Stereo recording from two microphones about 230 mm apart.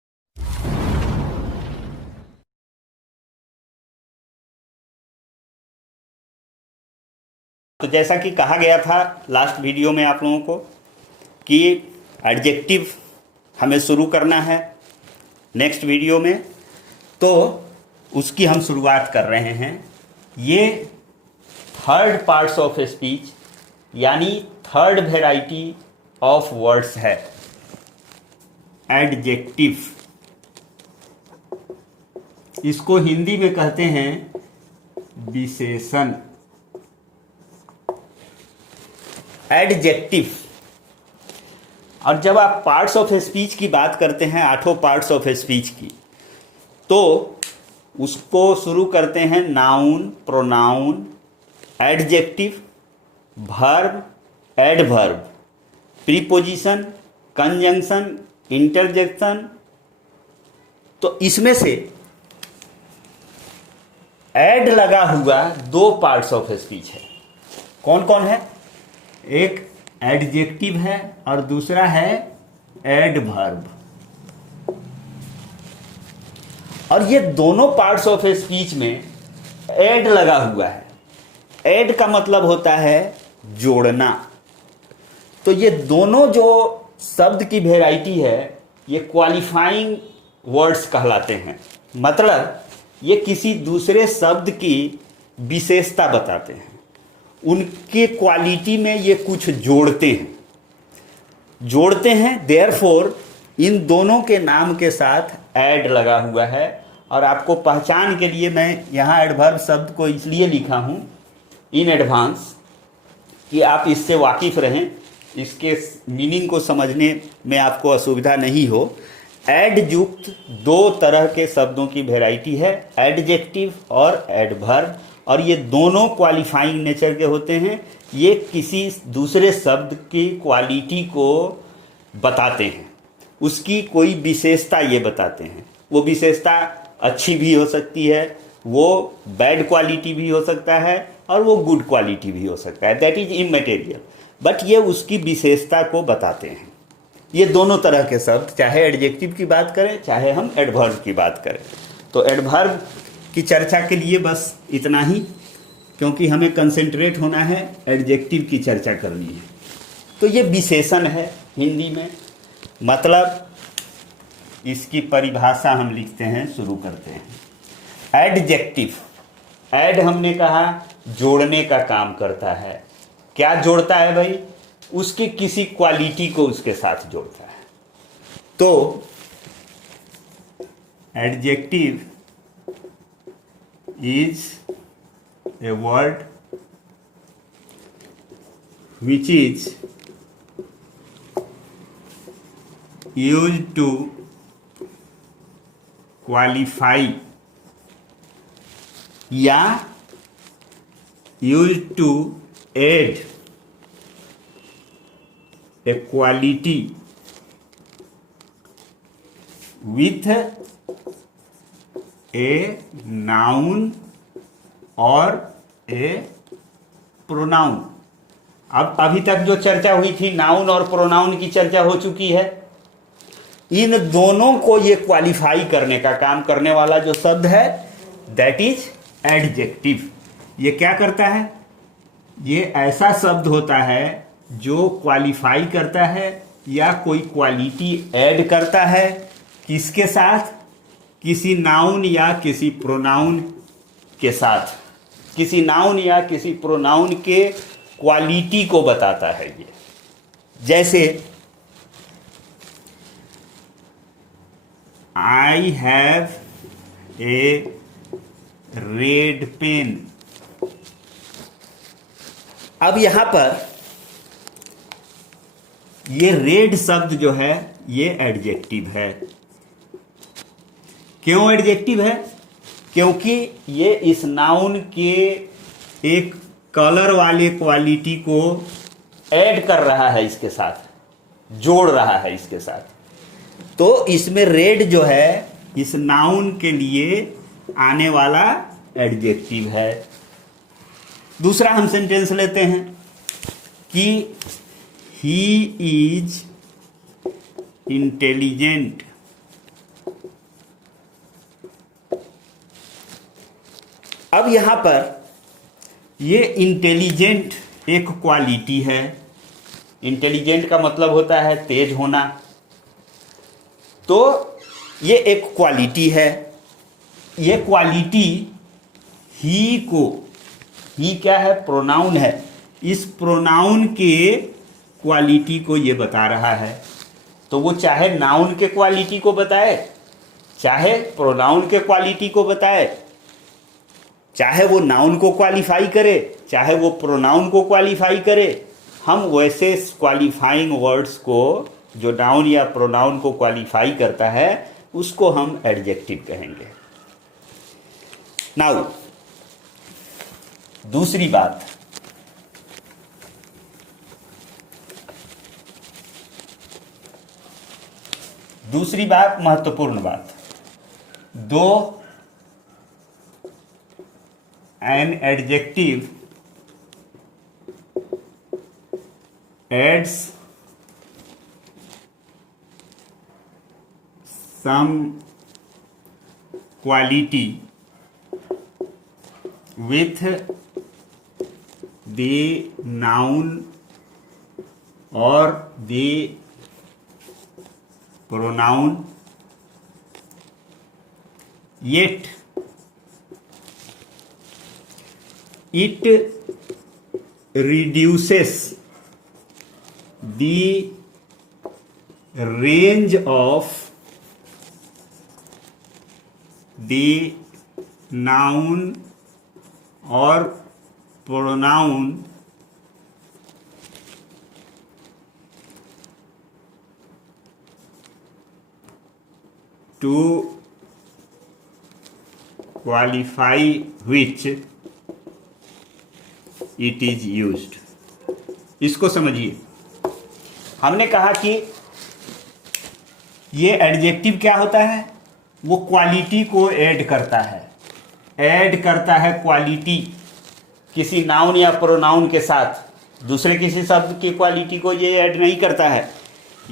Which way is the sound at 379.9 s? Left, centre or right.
Left.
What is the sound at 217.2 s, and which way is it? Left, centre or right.
Speech, left.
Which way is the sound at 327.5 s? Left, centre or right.
Left.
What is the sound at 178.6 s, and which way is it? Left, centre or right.
Speech, left.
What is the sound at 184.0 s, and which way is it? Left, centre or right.
Speech, left.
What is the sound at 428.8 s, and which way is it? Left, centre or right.
Speech, left.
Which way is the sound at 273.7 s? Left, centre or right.
Left.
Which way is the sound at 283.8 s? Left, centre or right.
Left.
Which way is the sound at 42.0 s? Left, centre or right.
Left.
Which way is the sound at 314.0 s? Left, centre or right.
Left.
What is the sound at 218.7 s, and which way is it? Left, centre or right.
Speech, left.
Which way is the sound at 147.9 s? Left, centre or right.
Left.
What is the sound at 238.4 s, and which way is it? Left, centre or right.
Speech, left.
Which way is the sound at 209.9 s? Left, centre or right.
Left.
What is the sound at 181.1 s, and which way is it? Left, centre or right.
Speech, left.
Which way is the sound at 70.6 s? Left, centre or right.
Left.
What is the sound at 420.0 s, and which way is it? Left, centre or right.
Speech, left.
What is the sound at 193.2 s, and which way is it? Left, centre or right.
Speech, left.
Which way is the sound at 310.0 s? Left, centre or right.
Left.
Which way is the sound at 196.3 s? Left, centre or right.
Left.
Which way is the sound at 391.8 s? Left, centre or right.
Left.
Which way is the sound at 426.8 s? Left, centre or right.
Left.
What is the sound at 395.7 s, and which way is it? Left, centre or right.
Speech, left.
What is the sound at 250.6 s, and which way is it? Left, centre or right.
Speech, left.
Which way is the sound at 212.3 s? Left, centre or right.
Left.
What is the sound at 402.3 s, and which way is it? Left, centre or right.
Speech, left.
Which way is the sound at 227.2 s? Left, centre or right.
Left.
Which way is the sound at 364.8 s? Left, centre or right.
Left.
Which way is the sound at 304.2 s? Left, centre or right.
Left.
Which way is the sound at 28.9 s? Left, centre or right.
Left.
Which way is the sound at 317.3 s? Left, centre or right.
Left.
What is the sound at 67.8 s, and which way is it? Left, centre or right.
Speech, left.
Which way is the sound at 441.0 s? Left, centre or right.
Left.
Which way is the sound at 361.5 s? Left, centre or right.
Left.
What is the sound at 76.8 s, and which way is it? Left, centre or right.
Speech, left.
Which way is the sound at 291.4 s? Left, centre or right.
Left.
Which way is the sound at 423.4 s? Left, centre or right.
Left.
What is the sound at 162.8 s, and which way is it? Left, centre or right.
Speech, left.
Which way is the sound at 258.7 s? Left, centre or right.
Left.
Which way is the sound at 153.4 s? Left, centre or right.
Left.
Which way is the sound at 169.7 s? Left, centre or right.
Left.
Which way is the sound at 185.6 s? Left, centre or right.
Left.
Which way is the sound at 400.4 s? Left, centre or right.
Left.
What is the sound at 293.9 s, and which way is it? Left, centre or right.
Speech, left.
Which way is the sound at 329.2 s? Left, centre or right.
Left.